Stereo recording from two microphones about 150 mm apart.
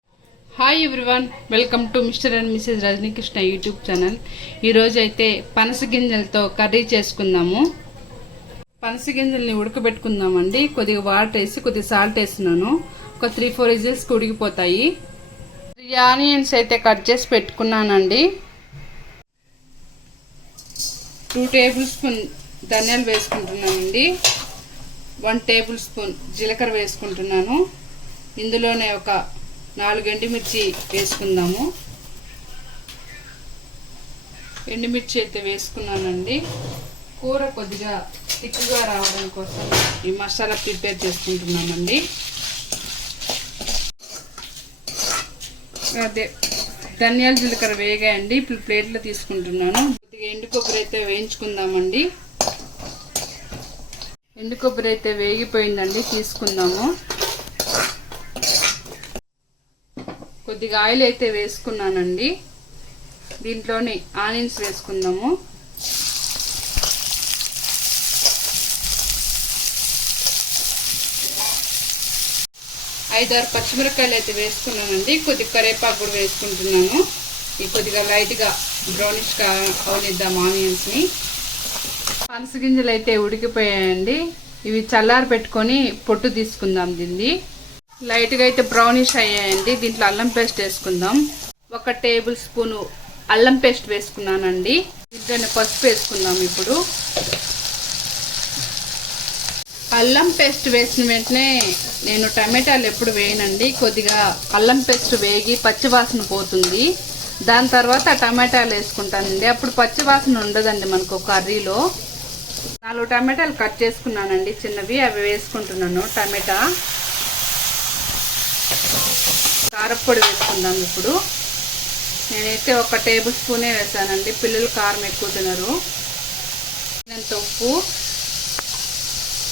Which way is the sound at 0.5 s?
35° left (ahead or behind).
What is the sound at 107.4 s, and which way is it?
Speech, 10° left (ahead or behind).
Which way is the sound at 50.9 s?
50° right (ahead or behind).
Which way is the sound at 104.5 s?
30° left (ahead or behind).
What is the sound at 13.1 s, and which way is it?
A woman's voice, 30° left (ahead or behind).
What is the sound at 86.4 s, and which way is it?
Speech, 5° left (ahead or behind).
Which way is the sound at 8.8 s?
50° left (ahead or behind).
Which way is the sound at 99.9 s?
65° left (ahead or behind).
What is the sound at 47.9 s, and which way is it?
Speech, 90° right.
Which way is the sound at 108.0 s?
15° left (ahead or behind).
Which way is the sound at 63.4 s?
5° right (ahead or behind).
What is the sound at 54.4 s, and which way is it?
Speech, 25° left (ahead or behind).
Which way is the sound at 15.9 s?
5° right (ahead or behind).